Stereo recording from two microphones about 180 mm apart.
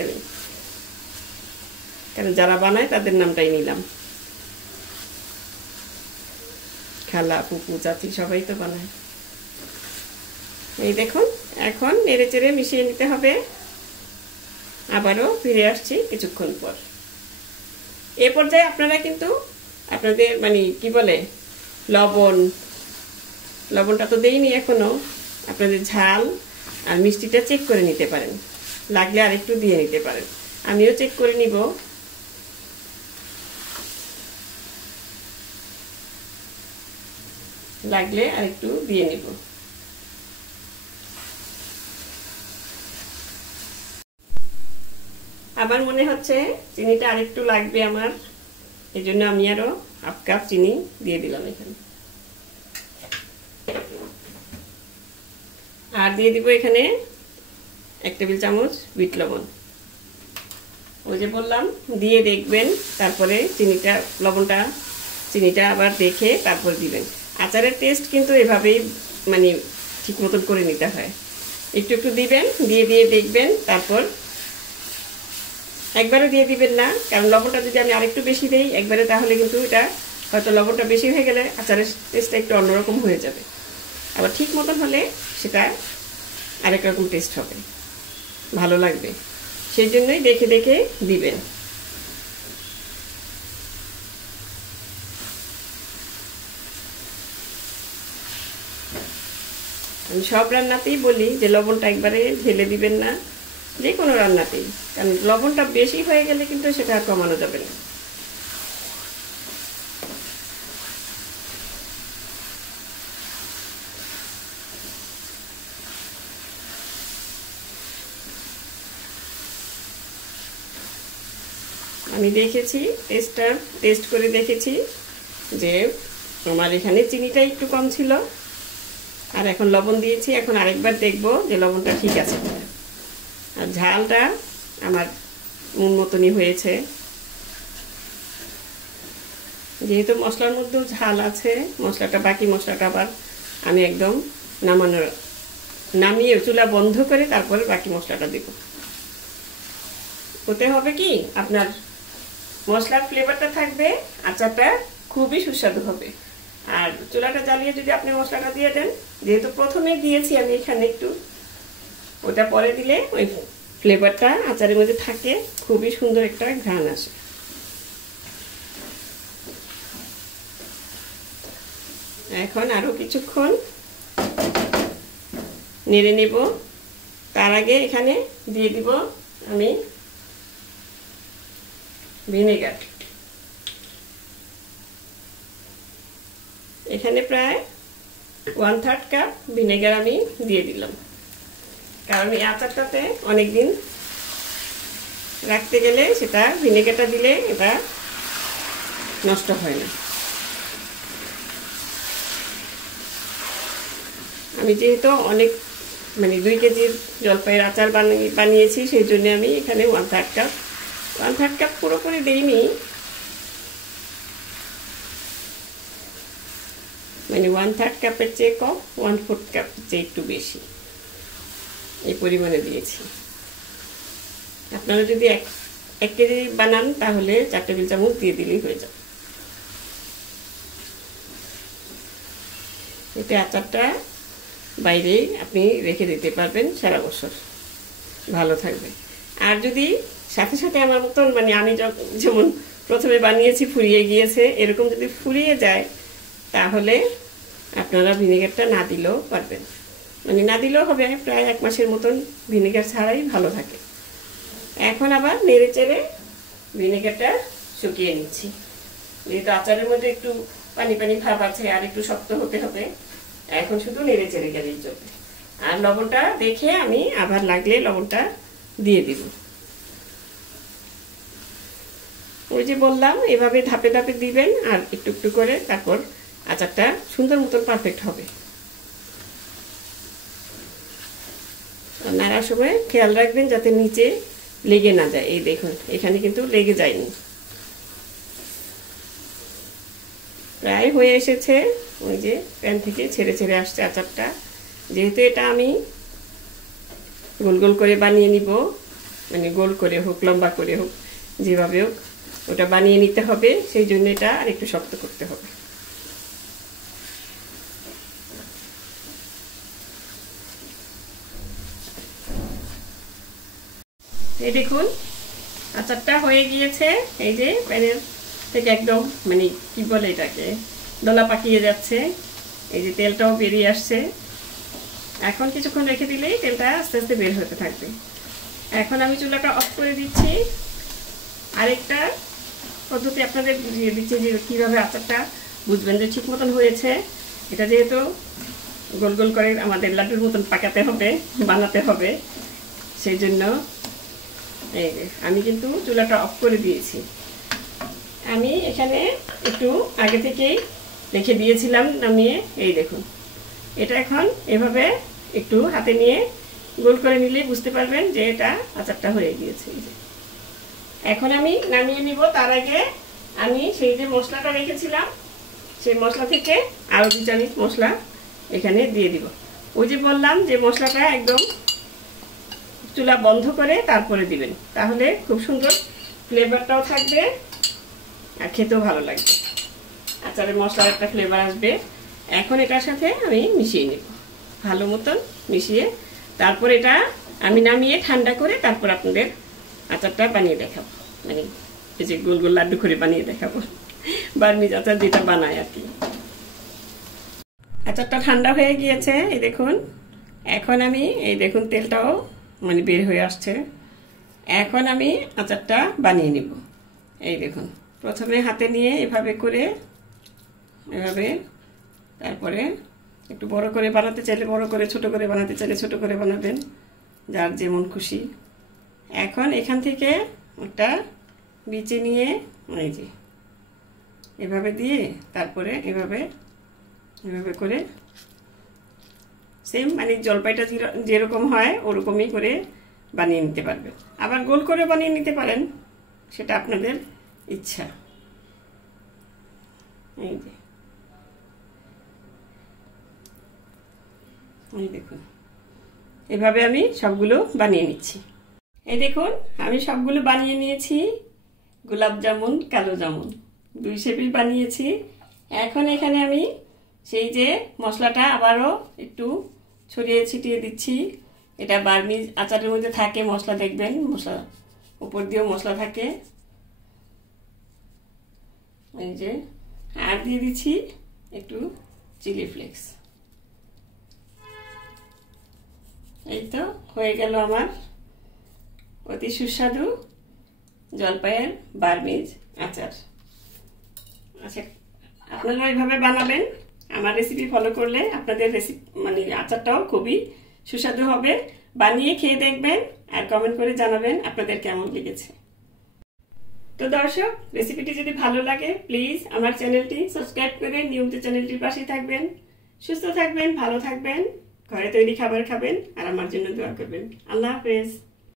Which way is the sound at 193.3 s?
65° right (ahead or behind).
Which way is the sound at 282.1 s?
65° right (ahead or behind).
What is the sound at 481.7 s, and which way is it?
Speech, 60° right (ahead or behind).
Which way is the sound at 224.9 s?
65° right (ahead or behind).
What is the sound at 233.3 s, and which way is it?
Speech, 65° right (ahead or behind).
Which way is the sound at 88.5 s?
60° right (ahead or behind).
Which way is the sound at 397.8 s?
65° right (ahead or behind).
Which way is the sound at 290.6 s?
60° right (ahead or behind).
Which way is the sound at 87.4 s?
60° right (ahead or behind).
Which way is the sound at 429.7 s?
65° right (ahead or behind).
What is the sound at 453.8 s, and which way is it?
Speech, 60° right (ahead or behind).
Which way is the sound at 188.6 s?
70° right (ahead or behind).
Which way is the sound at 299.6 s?
60° right (ahead or behind).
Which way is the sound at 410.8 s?
60° right (ahead or behind).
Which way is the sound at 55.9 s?
70° right (ahead or behind).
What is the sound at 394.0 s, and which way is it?
Speech, 70° right (ahead or behind).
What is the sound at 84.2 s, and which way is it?
Speech, 65° right (ahead or behind).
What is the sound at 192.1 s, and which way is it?
Speech, 65° right (ahead or behind).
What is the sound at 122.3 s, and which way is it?
Speech, 65° right (ahead or behind).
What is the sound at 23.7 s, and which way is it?
Speech, 60° right (ahead or behind).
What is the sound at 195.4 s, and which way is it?
Speech, 65° right (ahead or behind).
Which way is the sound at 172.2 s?
70° right (ahead or behind).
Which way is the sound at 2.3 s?
65° right (ahead or behind).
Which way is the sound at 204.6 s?
60° right (ahead or behind).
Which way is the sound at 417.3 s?
60° right (ahead or behind).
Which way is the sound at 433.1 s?
65° right (ahead or behind).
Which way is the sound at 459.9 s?
55° right (ahead or behind).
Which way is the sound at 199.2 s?
70° right (ahead or behind).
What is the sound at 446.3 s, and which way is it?
Speech, 60° right (ahead or behind).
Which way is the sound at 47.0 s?
75° right (ahead or behind).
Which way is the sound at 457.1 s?
55° right (ahead or behind).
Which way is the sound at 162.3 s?
65° right (ahead or behind).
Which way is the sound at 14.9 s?
65° right (ahead or behind).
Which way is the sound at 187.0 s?
70° right (ahead or behind).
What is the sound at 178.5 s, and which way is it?
Speech, 55° right (ahead or behind).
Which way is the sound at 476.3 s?
60° right (ahead or behind).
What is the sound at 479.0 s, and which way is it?
A woman's voice, 55° right (ahead or behind).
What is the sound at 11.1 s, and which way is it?
A woman's voice, 60° right (ahead or behind).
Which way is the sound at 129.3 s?
65° right (ahead or behind).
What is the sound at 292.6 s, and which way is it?
Speech, 65° right (ahead or behind).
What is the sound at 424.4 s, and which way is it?
Speech, 65° right (ahead or behind).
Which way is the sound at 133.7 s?
60° right (ahead or behind).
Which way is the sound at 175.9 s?
65° right (ahead or behind).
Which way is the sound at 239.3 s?
65° right (ahead or behind).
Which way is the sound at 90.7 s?
75° right (ahead or behind).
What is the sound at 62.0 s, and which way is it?
Speech, 70° right (ahead or behind).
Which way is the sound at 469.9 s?
55° right (ahead or behind).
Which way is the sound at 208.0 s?
60° right (ahead or behind).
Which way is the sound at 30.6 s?
65° right (ahead or behind).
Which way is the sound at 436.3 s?
60° right (ahead or behind).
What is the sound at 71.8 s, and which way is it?
Speech, 60° right (ahead or behind).